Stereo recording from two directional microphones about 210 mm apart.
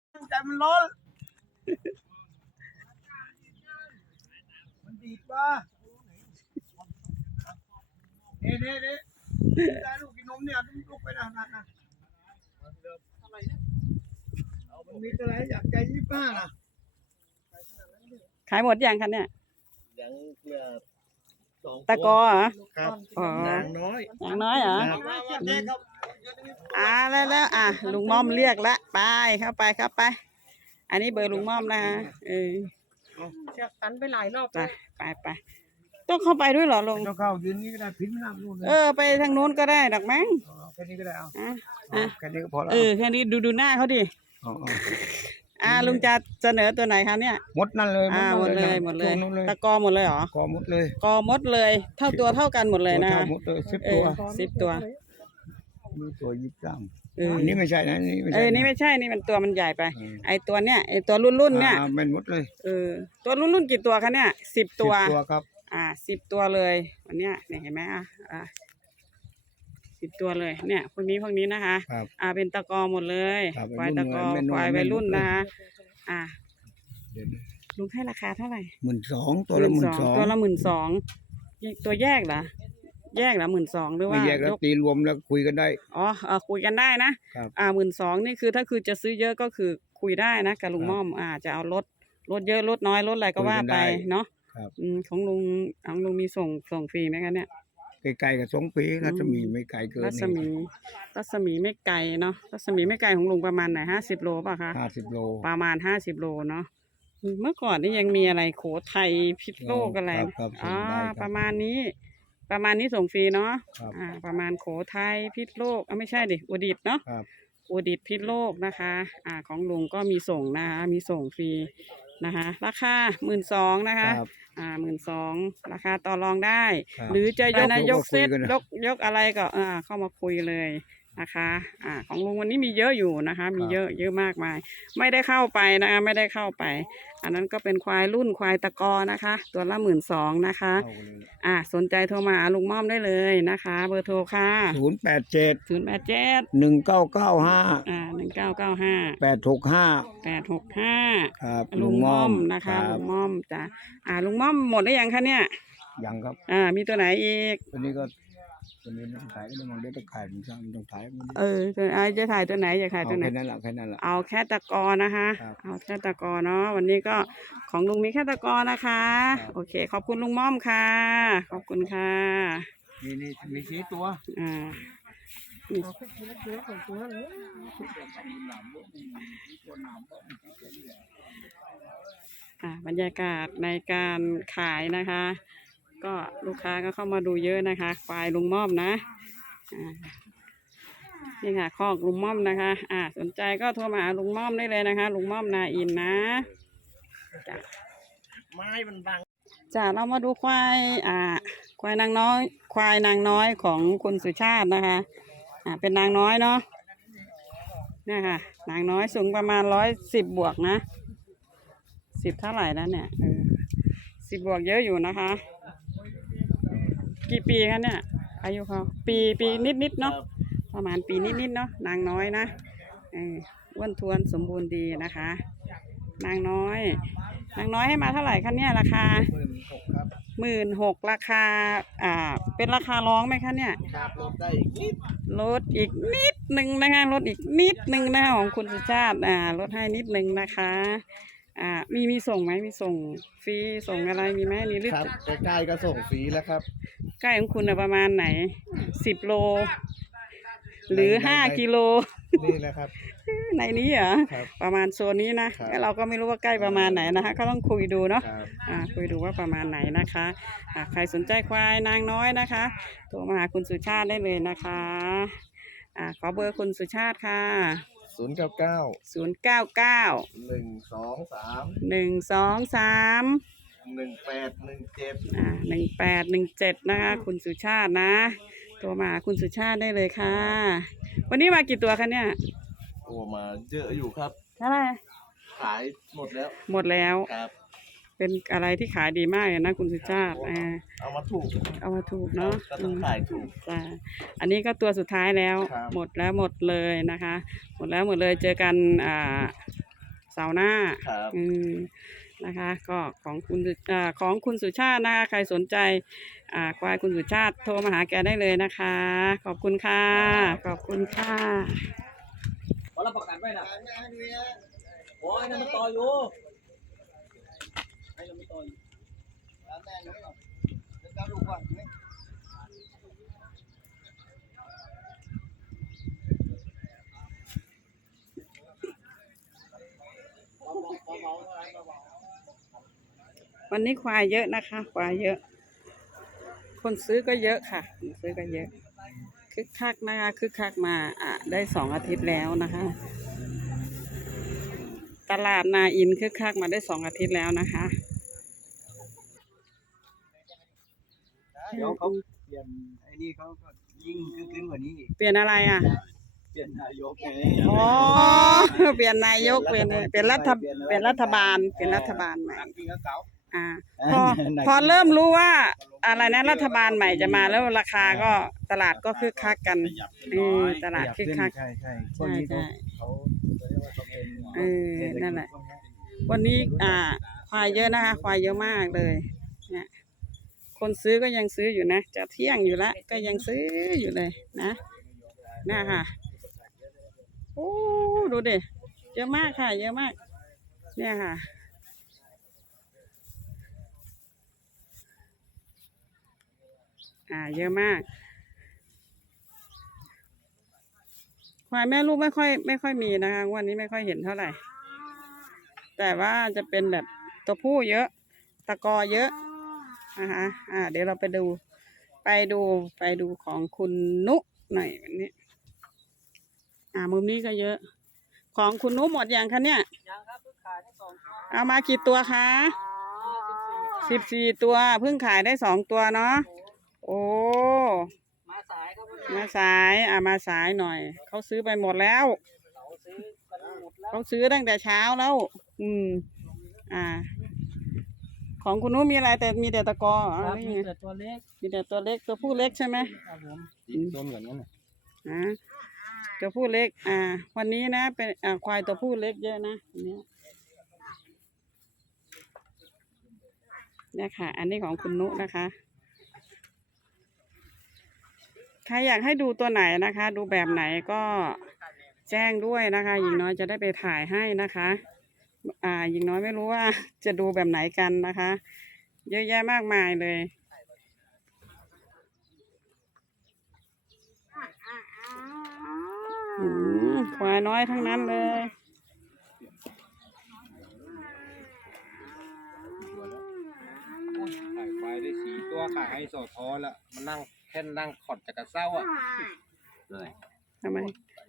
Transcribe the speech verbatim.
ใจมันร้อนมันดีดป่ะเน่เน่เน่ได้ลูกกินนมเนี่ยลูกไปนะนะนะอะไรเนี่ยมันมีอะไรอยากใจยี่ป้าน่ะขายหมดยังคะเนี่ยยังเพื่อตะกอเหรอครับอย่างน้อยอย่างน้อยเหรออ่าแล้วแล้วอ่ะลุงม่อมเรียกละไปเข้าไปเข้าไปอันนี้เบอร์ลุงม่อมนะเออเชือกตันไปหลายรอบไปไปไปต้องเข้าไปด้วยเหรอลุงต้องเข้ายืนนี้ก็ได้พิ้นน้ำนู่นเลยเออไปทางโน้นก็ได้ดอกมั้งแค่นี้ก็ได้เอาแค่นี้ก็พอแล้วเออแค่นี้ดูดูหน้าเขาดิอ่าลุงจะเสนอตัวไหนคะเนี่ยหมดนั่นเลยอ่าหมดเลยหมดเลยตะกอหมดเลยเหรอกอหมดเลยกอหมดเลยเท่าตัวเท่ากันหมดเลยนะหมดเลยสิบตัวสิบตัวมีตัวยิบจ้ำอันนี้ไม่ใช่นะนี่เออนี่ไม่ใช่นี่มันตัวมันใหญ่ไปไอตัวเนี้ยไอตัวรุ่นรุ่นเนี่ยมันหมดเลยเออตัวรุ่นรุ่นกี่ตัวคะเนี่ยสิบตัวตัวครับอ่าสิบตัวเลยวันเนี้ยเนี่ยเห็นไหมอ่ะอ่าสิบตัวเลยเนี่ยพวกนี้พวกนี้นะคะอ่าเป็นตะกอหมดเลยควายตะกอควายวัยรุ่นนะคะอ่าลุงให้ราคาเท่าไหร่หมื่นสองตัวละหมื่นสองตัวละหมื่นสองตัวแยกเหรอแยกเหรอหมื่นสองหรือว่าแยกแล้วตีรวมแล้วคุยกันได้อ๋อคุยกันได้นะอ่าหมื่นสองนี่คือถ้าคือจะซื้อเยอะก็คือคุยได้นะกับลุงม่อมอ่าจะเอาลดลดเยอะลดน้อยลดอะไรก็ว่าไปเนาะของลุงของลุงมีส่งส่งฟรีไหมคะเนี่ยไกลๆกับสองปีรัศมีไม่ไกลเกินรัศมีรัศมีไม่ไกลเนาะรัศมีไม่ไกลของลุงประมาณไหนห้าสิบโลป่ะคะห้าสิบโลประมาณห้าสิบโลเนาะเมื่อก่อนนี่ยังมีอะไรโขทัยพิษโลกอะไรอ่าประมาณนี้ประมาณนี้ส่งฟรีเนาะอ่าประมาณโขทัยพิษโลกอ่ะไม่ใช่ดิอุดิตเนาะอุดิตพิษโลกนะคะอ่าของลุงก็มีส่งนะคะมีส่งฟรีนะคะราคาหมื่นสองนะคะอ่าหมื่นสองราคาต่อรองได้หรือจะยกยกเซตยกยกอะไรก็อ่าเข้ามาคุยเลยนะคะอ่าของลุงวันนี้มีเยอะอยู่นะคะมีเยอะเยอะมากมายไม่ได้เข้าไปนะคะไม่ได้เข้าไปอันนั้นก็เป็นควายรุ่นควายตะกอนะคะตัวละหมื่นสองนะคะอ่าสนใจโทรมาลุงม่อมได้เลยนะคะเบอร์โทรค่ะศูนย์แปดเจ็ดศูนย์แปดเจ็ดหนึ่งเก้าเก้าห้าอ่าหนึ่งเก้าเก้าห้าแปดหกห้าแปดหกห้าครับลุงม่อมนะคะลุงม่อมจ้ะอ่าลุงม่อมหมดได้ยังคะเนี่ยยังครับอ่ามีตัวไหนอีกตัวนี้ก็ตัวนี้ต้องขายก็ต้องมองได้ต้องขายต้องต้องขายเออจะถ่ายตัวไหนจะถ่ายตัวไหนแค่นั้นแหละแค่นั้นแหละเอาแค่ตะกอนะคะเอาแค่ตะกอเนาะวันนี้ก็ของลุงมีแค่ตะกอนะคะโอเคขอบคุณลุงม่อมค่ะขอบคุณค่ะนี่นี่มีสี่ตัวอ่าอ่าบรรยากาศในการขายนะคะก็ลูกค้าก็เข้ามาดูเยอะนะคะควายลุงม่อมนะอ่านี่ค่ะคอกลุงม่อมนะคะอ่าสนใจก็โทรมาหาลุงม่อมได้เลยนะคะลุงม่อมนาอินนะจ้ะไม้มันบังจ้ะเรามาดูควายอ่าควายนางน้อยควายนางน้อยของคุณสุชาตินะคะอ่าเป็นนางน้อยเนาะนี่ค่ะนางน้อยสูงประมาณร้อยสิบบวกนะสิบเท่าไหร่แล้วเนี่ยเออสิบบวกเยอะอยู่นะคะกี่ปีคะเนี่ยอายุเขาปีปีนิดนิดเนาะประมาณปีนิดนิดเนาะนางน้อยนะเอออ้วนท้วนสมบูรณ์ดีนะคะนางน้อยนางน้อยให้มาเท่าไหร่คะเนี่ยราคาหมื่นหกราคาอ่าเป็นราคาร้องไหมคะเนี่ยลดได้อีกนิดลดอีกนิดหนึ่งนะคะลดอีกนิดหนึ่งนะของคุณสุชาติอ่าลดให้นิดหนึ่งนะคะอ่ามีมีส่งไหมมีส่งฟรีส่งอะไรมีไหมนี่หรือใกล้ๆก็ส่งฟรีแล้วครับใกล้ของคุณประมาณไหนสิบโล หรือห้ากิโลนี่แหละครับในนี้เหรอประมาณโซนนี้นะเราก็ไม่รู้ว่าใกล้ประมาณไหนนะคะก็ต้องคุยดูเนาะคุยดูว่าประมาณไหนนะคะใครสนใจควายนางน้อยนะคะโทรมาหาคุณสุชาติได้เลยนะคะขอเบอร์คุณสุชาติค่ะศูนย์เก้าเก้าศูนย์เก้าเก้าหนึ่งสองสามหนึ่งสองสามหนึ่งแปดหนึ่งเจ็ดอ่าหนึ่งแปดหนึ่งเจ็ดนะคะคุณสุชาตินะโทรมาหาคุณสุชาติได้เลยค่ะวันนี้มากี่ตัวคะเนี่ยโอ้มาเยอะอยู่ครับเท่าไหร่ขายหมดแล้วหมดแล้วครับเป็นอะไรที่ขายดีมากเลยนะคุณสุชาติเอามาถูกเอามาถูกเนาะก็ต้องขายถูกจ้ะอันนี้ก็ตัวสุดท้ายแล้วหมดแล้วหมดเลยนะคะหมดแล้วหมดเลยเจอกันอ่าเสาร์หน้าอืมนะคะก็ของคุณอ่าของคุณสุชาตินะคะใครสนใจอ่าควายคุณสุชาติโทรมาหาแกได้เลยนะคะขอบคุณค่ะขอบคุณค่ะขอรับประกันไว้นะโอ้ยนั่นมันต่ออยู่ให้เราไม่ต่ออยู่แล้วแต่เลยเนาะเดี๋ยวเราดูก่อนไหมวันนี้ควายเยอะนะคะควายเยอะคนซื้อก็เยอะค่ะคนซื้อก็เยอะคึกคักนะคะคึกคักมาอ่ะได้สองอาทิตย์แล้วนะคะตลาดนาอินคึกคักมาได้สองอาทิตย์แล้วนะคะเดี๋ยวเขาเปลี่ยนไอ้นี่เขาก็ยิ่งขึ้นกว่านี้เปลี่ยนอะไรอ่ะเปลี่ยนนายกไงอ๋อเปลี่ยนนายกเปลี่ยนเปลี่ยนรัฐเปลี่ยนรัฐบาลเปลี่ยนรัฐบาลใหม่อ่าพอพอเริ่มรู้ว่าอะไรนะรัฐบาลใหม่จะมาแล้วราคาก็ตลาดก็คึกคักกันอือตลาดคึกคักใช่ใช่ใช่ใช่เออนั่นแหละวันนี้อ่าควายเยอะนะคะควายเยอะมากเลยเนี่ยคนซื้อก็ยังซื้ออยู่นะจะเที่ยงอยู่แล้วก็ยังซื้ออยู่เลยนะน่าค่ะโอ้ดูดิเยอะมากค่ะเยอะมากเนี่ยค่ะอ่าเยอะมากควายแม่ลูกไม่ค่อยไม่ค่อยมีนะคะวันนี้ไม่ค่อยเห็นเท่าไหร่แต่ว่าจะเป็นแบบตัวผู้เยอะตะกอเยอะนะคะอ่าเดี๋ยวเราไปดูไปดูไปดูของคุณนุหน่อยวันนี้อ่ามุมนี้ก็เยอะของคุณนุหมดอย่างคะเนี่ยยังครับเพิ่งขายได้สองตัวเอามากี่ตัวคะสิบสี่ตัวเพิ่งขายได้สองตัวเนาะโอ้มาสายครับมาสายอ่ะมาสายหน่อยเขาซื้อไปหมดแล้วเขาซื้อตั้งแต่เช้าแล้วอืมอ่าของคุณนุ้มีอะไรแต่มีแต่ตะกอมีแต่ตัวเล็กมีแต่ตัวเล็กตัวผู้เล็กใช่ไหมครับผมตัวเหมือนกันอ่าตัวผู้เล็กอ่าวันนี้นะเป็นอ่าควายตัวผู้เล็กเยอะนะเนี่ยเนี่ยค่ะอันนี้ของคุณนุนะคะใครอยากให้ดูตัวไหนนะคะดูแบบไหนก็แจ้งด้วยนะคะหญิงน้อยจะได้ไปถ่ายให้นะคะอ่าหญิงน้อยไม่รู้ว่าจะดูแบบไหนกันนะคะเยอะแยะมากมายเลยอืมควายน้อยทั้งนั้นเลยขายควายได้สี่ตัวขายให้สอทอละมันนั่งแค่นั่งขอดจากกระเซ้าอ่ะเลยทำไม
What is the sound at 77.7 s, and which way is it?
Speech, 10° right (ahead or behind).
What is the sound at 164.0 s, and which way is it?
Speech, 10° right (ahead or behind).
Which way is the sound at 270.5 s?
25° left (ahead or behind).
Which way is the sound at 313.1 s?
35° left (ahead or behind).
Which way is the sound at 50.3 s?
50° left (ahead or behind).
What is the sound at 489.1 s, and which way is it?
Speech, 50° left (ahead or behind).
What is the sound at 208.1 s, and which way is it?
Speech, 10° right (ahead or behind).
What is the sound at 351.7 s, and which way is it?
Speech, 25° left (ahead or behind).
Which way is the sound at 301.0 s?
15° left (ahead or behind).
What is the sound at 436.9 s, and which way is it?
Speech, 15° right (ahead or behind).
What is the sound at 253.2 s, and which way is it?
Speech, 10° right (ahead or behind).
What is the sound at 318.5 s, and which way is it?
Speech, 50° left (ahead or behind).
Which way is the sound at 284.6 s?
5° left (ahead or behind).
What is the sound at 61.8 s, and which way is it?
A man's voice, 55° left (ahead or behind).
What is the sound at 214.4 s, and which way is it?
Speech, 10° right (ahead or behind).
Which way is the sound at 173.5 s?
25° right (ahead or behind).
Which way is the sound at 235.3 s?
10° right (ahead or behind).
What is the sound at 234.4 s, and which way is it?
Speech, 25° left (ahead or behind).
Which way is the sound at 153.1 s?
15° right (ahead or behind).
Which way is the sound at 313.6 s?
50° left (ahead or behind).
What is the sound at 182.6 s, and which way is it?
Speech, centre (ahead or behind).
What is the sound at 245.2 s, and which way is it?
Speech, 45° left (ahead or behind).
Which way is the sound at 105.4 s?
10° right (ahead or behind).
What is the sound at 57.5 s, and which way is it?
A man's voice, 40° left (ahead or behind).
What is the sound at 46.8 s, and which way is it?
Speech, 20° right (ahead or behind).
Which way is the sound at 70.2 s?
Centre (ahead or behind).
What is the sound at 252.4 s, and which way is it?
Speech, 45° left (ahead or behind).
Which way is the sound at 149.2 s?
30° left (ahead or behind).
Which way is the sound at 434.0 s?
20° right (ahead or behind).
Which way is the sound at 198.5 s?
45° left (ahead or behind).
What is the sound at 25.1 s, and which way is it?
Speech, 30° right (ahead or behind).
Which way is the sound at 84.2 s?
45° left (ahead or behind).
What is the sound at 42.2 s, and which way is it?
Speech, 5° right (ahead or behind).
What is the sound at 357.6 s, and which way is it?
Speech, 20° right (ahead or behind).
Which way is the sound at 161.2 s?
20° right (ahead or behind).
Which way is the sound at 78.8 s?
55° left (ahead or behind).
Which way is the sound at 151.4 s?
35° left (ahead or behind).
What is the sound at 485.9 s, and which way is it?
Speech, 30° right (ahead or behind).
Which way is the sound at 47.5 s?
10° left (ahead or behind).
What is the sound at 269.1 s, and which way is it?
Speech, 15° right (ahead or behind).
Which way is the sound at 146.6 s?
30° left (ahead or behind).